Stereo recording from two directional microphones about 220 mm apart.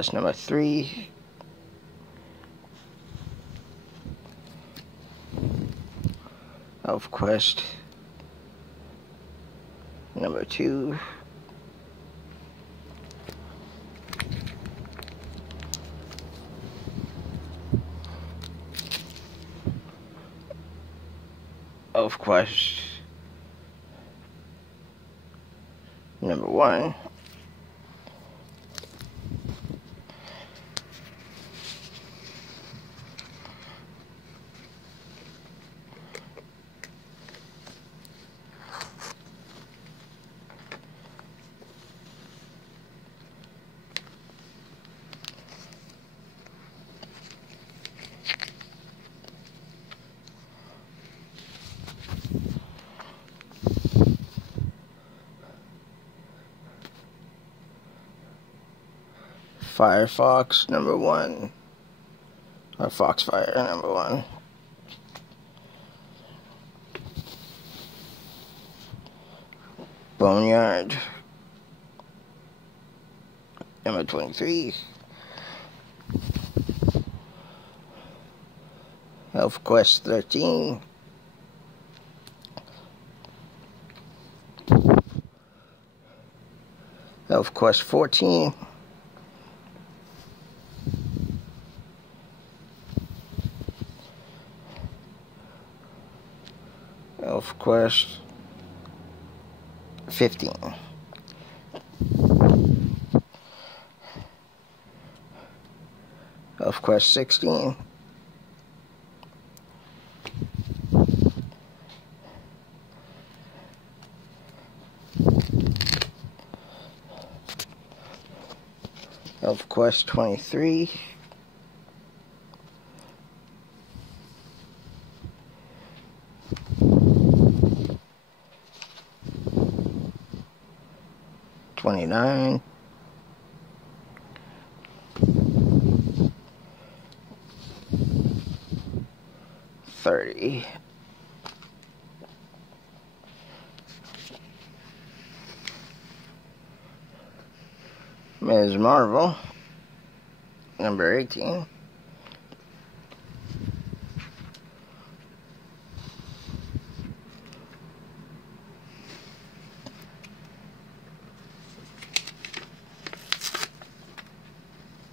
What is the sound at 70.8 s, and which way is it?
Speech, 10° left (ahead or behind).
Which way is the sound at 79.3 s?
10° left (ahead or behind).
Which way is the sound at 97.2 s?
5° left (ahead or behind).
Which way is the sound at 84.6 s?
20° left (ahead or behind).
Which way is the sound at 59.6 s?
15° left (ahead or behind).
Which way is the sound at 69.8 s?
10° left (ahead or behind).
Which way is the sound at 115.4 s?
10° left (ahead or behind).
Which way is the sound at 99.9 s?
5° left (ahead or behind).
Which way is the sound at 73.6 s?
10° left (ahead or behind).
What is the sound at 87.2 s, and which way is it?
Speech, 10° left (ahead or behind).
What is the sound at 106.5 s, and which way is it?
Speech, centre (ahead or behind).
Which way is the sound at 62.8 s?
20° left (ahead or behind).